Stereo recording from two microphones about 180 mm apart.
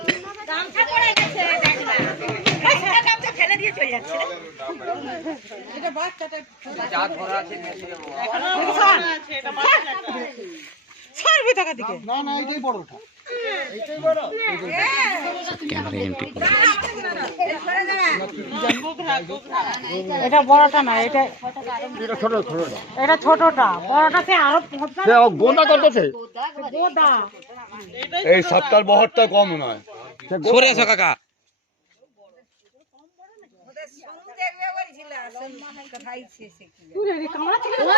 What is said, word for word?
গামছা পড়ে গেছে দেখ না একটা গামছা ফেলে দিয়ে চলে যাচ্ছে এটা বাচ্চাটা যা ধরা আছে এখনো আছে এটা বাচ্চাটা ছাড়বি টাকা দিকে না না এইটাই বড়টা এইটাই বড় ক্যামেরা এন্ট্রি করে এটা বড়টা না এটা এটা ছোট ছোট এটা ছোটটা বড়টাতে আরো সে গোদা করতেছে গোদা এই সত্তর বহত্তর কম নয় সরে এসো কাকা ওদের শুরু দেখবে বলছিলা সব খাইছে সে কি তুই রে কামড়া থেকে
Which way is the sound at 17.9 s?
70° right (ahead or behind).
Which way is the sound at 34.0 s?
55° right (ahead or behind).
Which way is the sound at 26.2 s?
45° right (ahead or behind).